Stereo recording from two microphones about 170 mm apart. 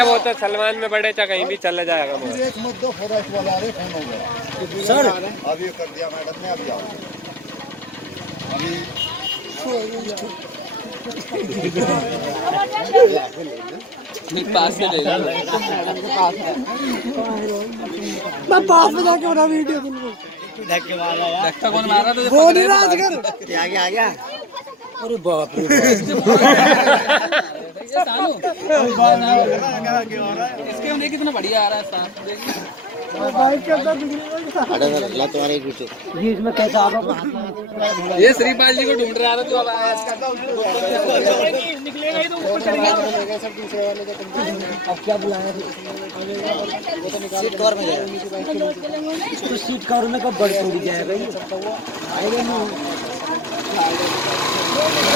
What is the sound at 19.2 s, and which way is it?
A man's voice, 55° right (ahead or behind).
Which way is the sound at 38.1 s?
65° left (ahead or behind).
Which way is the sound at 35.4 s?
50° right (ahead or behind).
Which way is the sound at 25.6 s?
65° right (ahead or behind).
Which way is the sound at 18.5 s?
40° right (ahead or behind).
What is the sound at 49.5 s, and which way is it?
Speech, 25° right (ahead or behind).